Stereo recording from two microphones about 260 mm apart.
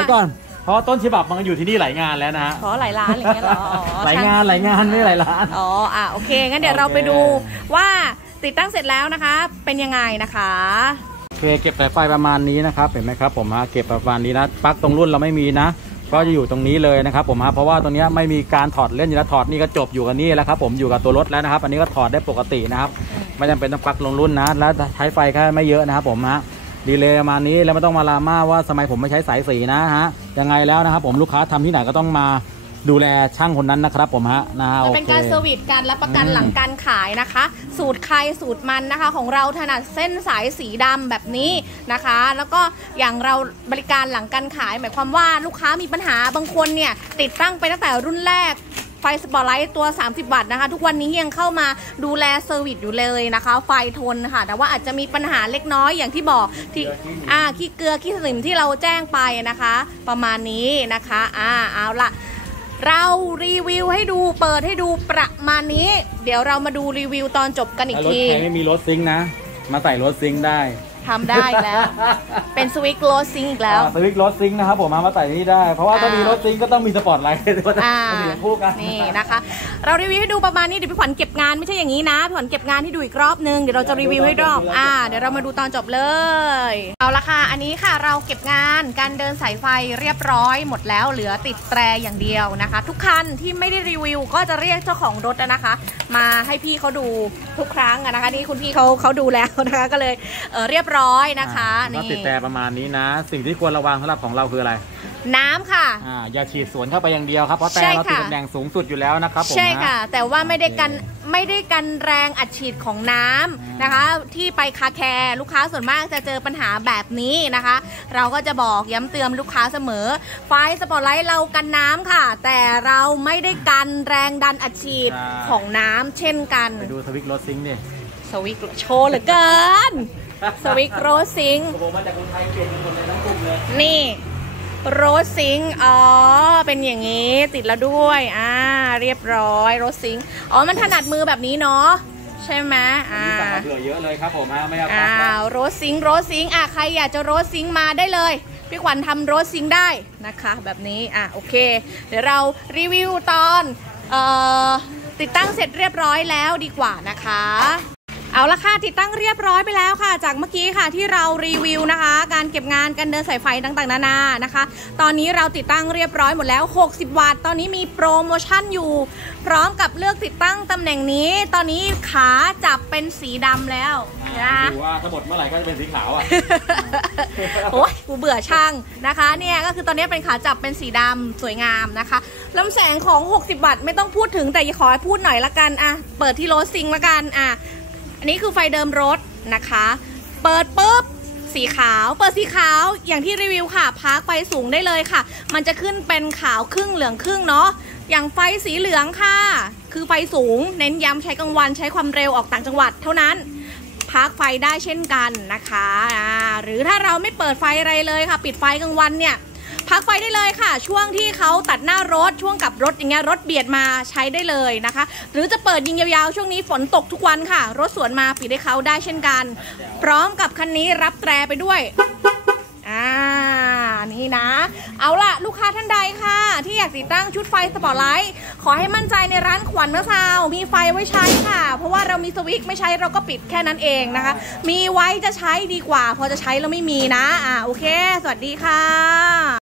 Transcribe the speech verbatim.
ก่อนเพราะต้นฉบับมันอยู่ที่นี่หลายงานแล้วนะฮะขอหลายร้านอะไรเงี้ยหรอหลายงานหลายงานไม่หลายร้านอ๋ออ่ะโอเคงั้นเดี๋ยวเราไปดูว่าติดตั้งเสร็จแล้วนะคะเป็นยังไงนะคะโอเคเก็บสายไฟประมาณนี้นะครับเห็นไหมครับผมฮะเก็บประมาณนี้นะปลั๊กตรงรุ่นเราไม่มีนะก็จะอยู่ตรงนี้เลยนะครับผมฮะเพราะว่าตัวนี้ไม่มีการถอดเล่นอยู่แล้วถอดนี่ก็จบอยู่กับนี่แล้วครับผมอยู่กับตัวรถแล้วนะครับอันนี้ก็ถอดได้ปกตินะครับไม่จำเป็นต้องปลั๊กลงรุ่นนะแล้วใช้ไฟแค่ไม่เยอะนะครับผมฮะดีเลยประมาณนี้แล้วไม่ต้องมาลาม่าว่าสมัยผมไม่ใช้สายสีนะฮะยังไงแล้วนะครับผมลูกค้าทำที่ไหนก็ต้องมาดูแลช่างคนนั้นนะครับผมฮะนะฮะเป็นการเซอร์วิสการรับประกันหลังการขายนะคะสูตรใครสูตรมันนะคะของเราถนัดเส้นสายสีดำแบบนี้นะคะแล้วก็อย่างเราบริการหลังการขายหมายความว่าลูกค้ามีปัญหาบางคนเนี่ยติดตั้งไปตั้งแต่รุ่นแรกไฟสปอตไลท์ตัวสามสิบวัตต์นะคะทุกวันนี้ยังเข้ามาดูแลเซอร์วิสอยู่เลยนะคะไฟทนค่ะแต่ว่าอาจจะมีปัญหาเล็กน้อยอย่างที่บอกที่อ่าขี้เกลือขี้สนิมที่เราแจ้งไปนะคะประมาณนี้นะคะอ่าเอาละเรารีวิวให้ดูเปิดให้ดูประมาณนี้เดี๋ยวเรามาดูรีวิวตอนจบกันอีกทีรถใครไม่มีรถซิงค์นะมาใส่รถซิงค์ได้ทำได้แล้วเป็นสวิตช์รถซิงค์อีกแล้วสวิตช์รถซิงค์นะครับผมมามาใส่นี่ได้เพราะว่าถ้ามีรถซิงค์ก็ต้องมีสปอร์ตไลท์ด้วยนะคู่กันนี่นะคะเรารีวิวให้ดูประมาณนี้เดี๋ยวพี่ขวัญเก็บงานไม่ใช่อย่างนี้นะพี่ขวัญเก็บงานให้ดูอีกรอบนึงเดี๋ยวเราจะรีวิวให้รอบอ่าเดี๋ยวเรามาดูตอนจบเลยเอาละค่ะอันนี้ค่ะเราเก็บงานการเดินสายไฟเรียบร้อยหมดแล้วเหลือติดแตรอย่างเดียวนะคะทุกคันที่ไม่ได้รีวิวก็จะเรียกเจ้าของรถนะคะมาให้พี่เขาดูทุกครั้งนะคะนี่คุณพี่เขาเขาดูแล้วนะคะก็เลยเออเรียบร้อยนะคะนี่ติดแต่ประมาณนี้นะสิ่งที่ควรระวังสำหรับของเราคืออะไรน้ำค่ะอ่าอย่าฉีดสวนเข้าไปอย่างเดียวครับเพราะแต่เราติดตำแหน่งสูงสุดอยู่แล้วนะครับผมใช่ค่ะแต่ว่าไม่ได้กันไม่ได้กันแรงอัดฉีดของน้ำนะคะที่ไปคาแคร์ลูกค้าส่วนมากจะเจอปัญหาแบบนี้นะคะเราก็จะบอกย้ำเตือนลูกค้าเสมอไฟสปอตไลท์เรากันน้ำค่ะแต่เราไม่ได้กันแรงดันอัดฉีดของน้ำเช่นกันไปดูสวิตช์รถซิงค์ดิสวิตช์โชว์เหลือเกินสวิตช์โรสซิงค์นี่โรสซิงค์อ๋อเป็นอย่างนี้ติดแล้วด้วยอ่าเรียบร้อยโรสซิงค์อ๋อมันถนัดมือแบบนี้เนาะใช่ไหมอ่าเหลือเยอะเลยครับผมไม่เอาอ่าโรสซิงค์โรสซิงค์อ่ะใครอยากจะโรสซิงค์มาได้เลยพี่ขวัญทำโรสซิงค์ได้นะคะแบบนี้อ่ะโอเคเดี๋ยวเรารีวิวตอนเอ่อติดตั้งเสร็จเรียบร้อยแล้วดีกว่านะคะเอาละค่ะติดตั้งเรียบร้อยไปแล้วค่ะจากเมื่อกี้ค่ะที่เรารีวิวนะคะการเก็บงานการเดินสายไฟต่างๆนานานะคะตอนนี้เราติดตั้งเรียบร้อยหมดแล้วหกสิบวัตต์ตอนนี้มีโปรโมชั่นอยู่พร้อมกับเลือกติดตั้งตำแหน่งนี้ตอนนี้ขาจับเป็นสีดำแล้วนะดูว่าถ้าหมดเมื่อไหร่ก็จะเป็นสีขาวอ่ะโอ้ยกูเบื่อช่างนะคะเนี่ยก็คือตอนนี้เป็นขาจับเป็นสีดำสวยงามนะคะลำแสงของหกสิบวัตต์ไม่ต้องพูดถึงแต่ขอให้พูดหน่อยละกันอ่ะเปิดที่โรสซิงค์ละกันอ่ะอันนี้คือไฟเดิมรถนะคะเปิดปุ๊บสีขาวเปิดสีขาวอย่างที่รีวิวค่ะพาร์คไฟสูงได้เลยค่ะมันจะขึ้นเป็นขาวครึ่งเหลืองครึ่งเนาะอย่างไฟสีเหลืองค่ะคือไฟสูงเน้นย้ำใช้กลางวันใช้ความเร็วออกต่างจังหวัดเท่านั้นพาร์คไฟได้เช่นกันนะคะอ่าหรือถ้าเราไม่เปิดไฟอะไรเลยค่ะปิดไฟกลางวันเนี่ยพักไฟได้เลยค่ะช่วงที่เขาตัดหน้ารถช่วงกับรถอย่างเงี้ยรถเบียดมาใช้ได้เลยนะคะหรือจะเปิดยิงยาวๆช่วงนี้ฝนตกทุกวันค่ะรถสวนมาปิดให้เขาได้เช่นกันพร้อมกับคันนี้รับแตรไปด้วยอ่านี่นะเอาล่ะลูกค้าท่านใดค่ะที่อยากติดตั้งชุดไฟสปอตไลท์ขอให้มั่นใจในร้านขวัญเมื่อเช้ามีไฟไว้ใช้ค่ะเพราะว่าเรามีสวิตช์ไม่ใช้เราก็ปิดแค่นั้นเองนะคะมีไว้จะใช้ดีกว่าพอจะใช้แล้วไม่มีนะอ่าโอเคสวัสดีค่ะ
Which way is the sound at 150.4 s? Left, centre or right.
Left.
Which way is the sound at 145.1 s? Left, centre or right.
Centre.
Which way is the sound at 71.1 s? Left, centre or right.
Centre.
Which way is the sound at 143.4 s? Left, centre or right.
Left.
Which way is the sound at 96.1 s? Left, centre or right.
Centre.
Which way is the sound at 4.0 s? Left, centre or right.
Centre.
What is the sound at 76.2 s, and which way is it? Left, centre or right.
Speech, centre.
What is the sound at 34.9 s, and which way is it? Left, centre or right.
A woman's voice, centre.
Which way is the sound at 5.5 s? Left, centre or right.
Centre.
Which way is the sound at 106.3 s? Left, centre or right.
Centre.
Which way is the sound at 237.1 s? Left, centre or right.
Centre.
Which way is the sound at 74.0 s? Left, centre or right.
Centre.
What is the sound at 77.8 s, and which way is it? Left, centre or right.
Speech, centre.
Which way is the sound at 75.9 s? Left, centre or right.
Centre.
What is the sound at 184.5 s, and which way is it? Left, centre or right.
A woman's voice, centre.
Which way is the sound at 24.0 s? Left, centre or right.
Centre.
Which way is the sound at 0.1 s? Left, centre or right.
Centre.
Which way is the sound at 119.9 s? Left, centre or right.
Centre.